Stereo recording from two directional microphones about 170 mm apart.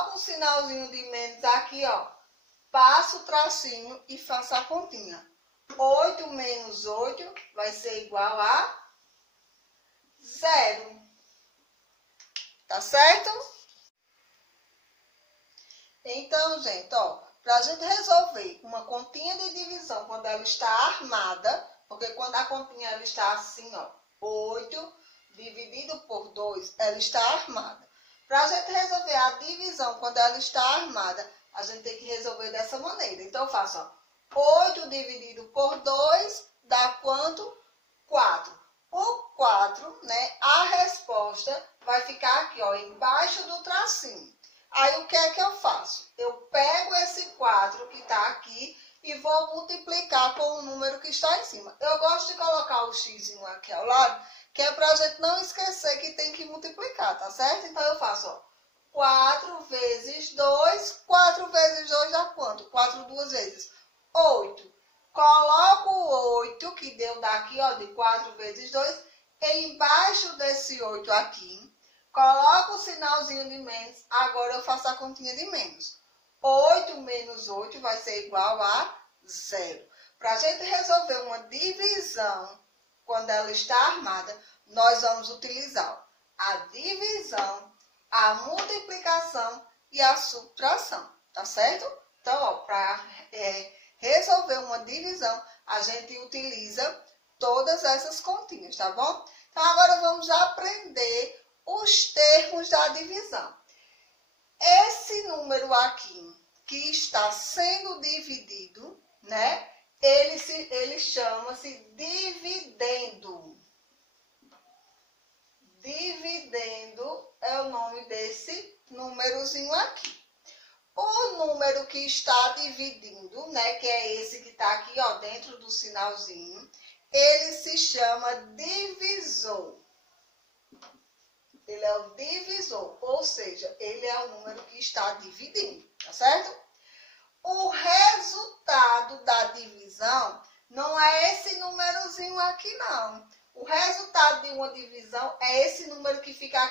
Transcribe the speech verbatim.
Coloca um sinalzinho de menos aqui, ó. Passa o tracinho e faça a continha. oito menos oito vai ser igual a zero. Tá certo? Então, gente, ó, pra gente resolver uma continha de divisão quando ela está armada, porque quando a continha ela está assim, ó, oito dividido por dois, ela está armada. Pra gente resolver a divisão quando ela está armada, a gente tem que resolver dessa maneira. Então, eu faço, ó, oito dividido por dois dá quanto? quatro. O quatro, né, a resposta vai ficar aqui, ó, embaixo do tracinho. Aí, o que é que eu faço? Eu pego esse quatro que está aqui e vou multiplicar com o número que está em cima. Eu gosto de colocar o xzinho aqui ao lado, que é pra gente não esquecer que tem que multiplicar, tá certo? Então, eu faço, ó, quatro vezes dois, quatro vezes dois dá quanto? quatro duas vezes oito. Coloco o oito, que deu daqui, ó, de quatro vezes dois, embaixo desse oito aqui. Coloco o sinalzinho de menos, agora eu faço a continha de menos. oito menos oito vai ser igual a zero. Para a gente resolver uma divisão, quando ela está armada, nós vamos utilizar ó, a divisão, a multiplicação e a subtração, tá certo? Então, para é, resolver uma divisão, a gente utiliza todas essas continhas, tá bom? Então, agora vamos aprender os termos da divisão. Esse número aqui, que está sendo dividido, né? Ele, se, ele chama-se dividendo. Dividendo é o nome desse númerozinho aqui. O número que está dividindo, né? Que é esse que está aqui, ó, dentro do sinalzinho, ele se chama divisor. Ele é o divisor, ou seja, ele é o número que está dividindo, tá certo? O resultado da divisão não é esse númerozinho aqui, não. O resultado de uma divisão é esse número que fica aqui.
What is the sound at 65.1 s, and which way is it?
A woman's voice, 15° right (ahead or behind).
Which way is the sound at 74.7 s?
20° right (ahead or behind).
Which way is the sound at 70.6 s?
20° right (ahead or behind).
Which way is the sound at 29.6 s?
20° right (ahead or behind).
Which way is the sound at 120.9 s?
20° right (ahead or behind).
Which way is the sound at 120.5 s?
20° right (ahead or behind).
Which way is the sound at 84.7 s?
25° right (ahead or behind).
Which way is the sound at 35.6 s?
20° right (ahead or behind).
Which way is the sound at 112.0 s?
10° right (ahead or behind).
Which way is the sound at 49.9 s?
25° right (ahead or behind).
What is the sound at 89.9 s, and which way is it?
A woman's voice, 20° right (ahead or behind).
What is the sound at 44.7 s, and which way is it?
Speech, 20° right (ahead or behind).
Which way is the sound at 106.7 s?
20° right (ahead or behind).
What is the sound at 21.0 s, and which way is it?
Speech, 20° right (ahead or behind).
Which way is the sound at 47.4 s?
15° right (ahead or behind).